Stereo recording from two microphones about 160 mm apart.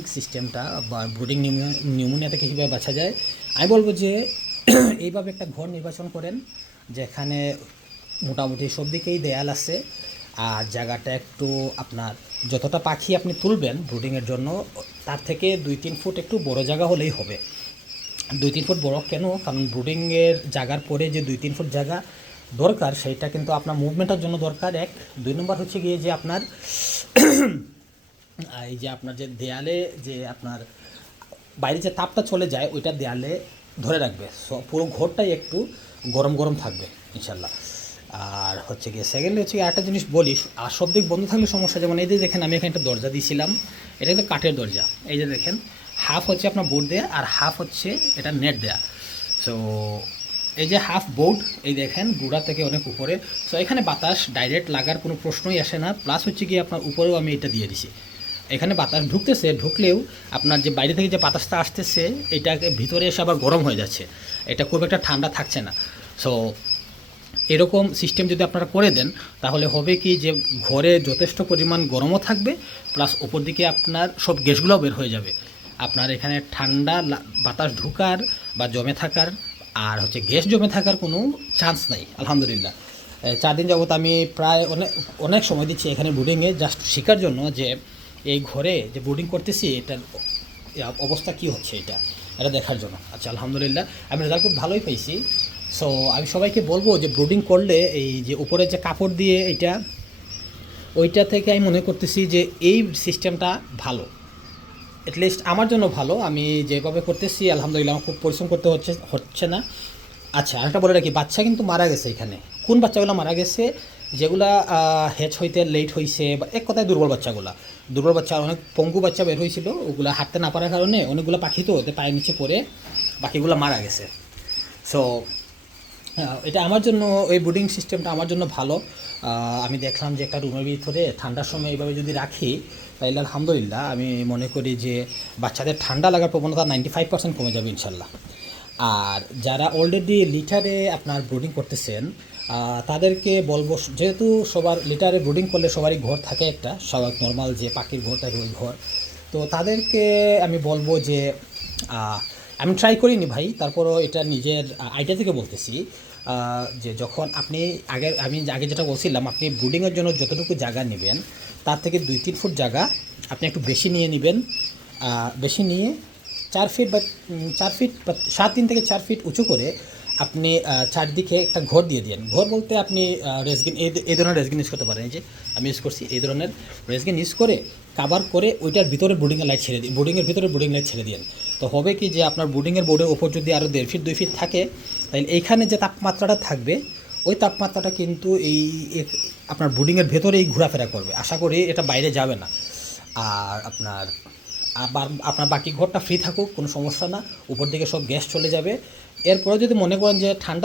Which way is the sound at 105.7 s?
30° right (ahead or behind).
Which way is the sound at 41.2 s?
25° right (ahead or behind).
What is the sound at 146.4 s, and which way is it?
Speech, 35° right (ahead or behind).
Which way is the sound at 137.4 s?
30° right (ahead or behind).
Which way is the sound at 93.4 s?
Centre (ahead or behind).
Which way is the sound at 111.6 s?
25° right (ahead or behind).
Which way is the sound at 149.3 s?
20° right (ahead or behind).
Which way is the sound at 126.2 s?
45° right (ahead or behind).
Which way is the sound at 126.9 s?
25° right (ahead or behind).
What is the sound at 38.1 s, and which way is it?
Speech, centre (ahead or behind).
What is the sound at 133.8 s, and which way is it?
Speech, 15° right (ahead or behind).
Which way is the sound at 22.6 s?
15° right (ahead or behind).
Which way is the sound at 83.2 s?
25° right (ahead or behind).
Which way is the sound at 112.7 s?
10° right (ahead or behind).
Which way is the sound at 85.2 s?
35° right (ahead or behind).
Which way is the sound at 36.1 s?
35° right (ahead or behind).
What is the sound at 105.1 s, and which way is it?
Speech, 15° right (ahead or behind).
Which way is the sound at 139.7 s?
45° right (ahead or behind).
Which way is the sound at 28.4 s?
10° left (ahead or behind).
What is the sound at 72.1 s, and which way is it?
Speech, 10° right (ahead or behind).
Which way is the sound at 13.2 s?
Centre (ahead or behind).